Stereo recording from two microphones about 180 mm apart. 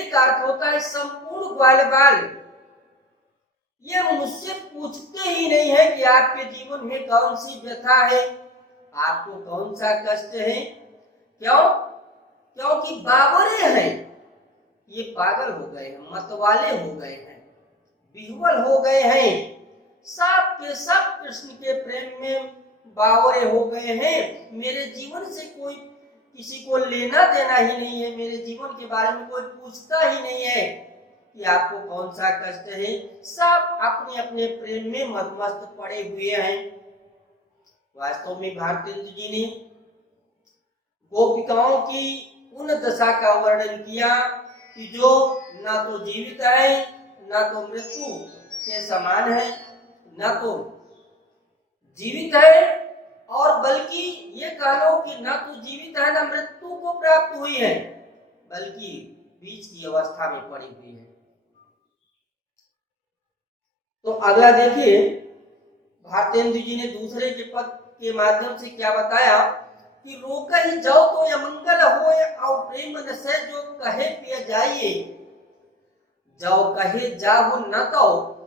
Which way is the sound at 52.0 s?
15° left (ahead or behind).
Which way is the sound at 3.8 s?
15° left (ahead or behind).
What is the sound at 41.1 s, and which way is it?
A woman's voice, 15° left (ahead or behind).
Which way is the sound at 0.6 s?
20° left (ahead or behind).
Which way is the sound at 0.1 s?
20° left (ahead or behind).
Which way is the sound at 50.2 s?
20° left (ahead or behind).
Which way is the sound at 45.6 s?
15° left (ahead or behind).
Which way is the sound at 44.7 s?
20° left (ahead or behind).